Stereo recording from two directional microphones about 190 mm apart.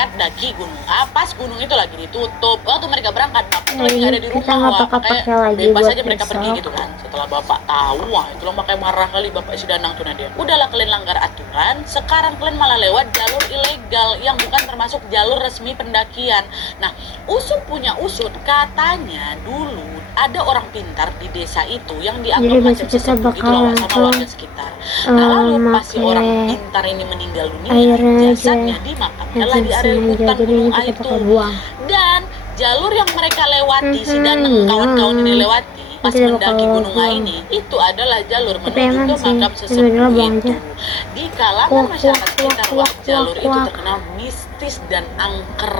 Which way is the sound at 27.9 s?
Centre (ahead or behind).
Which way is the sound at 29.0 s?
35° left (ahead or behind).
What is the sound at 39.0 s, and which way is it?
Speech, 30° left (ahead or behind).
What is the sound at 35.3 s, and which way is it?
Speech, 30° left (ahead or behind).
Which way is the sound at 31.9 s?
30° left (ahead or behind).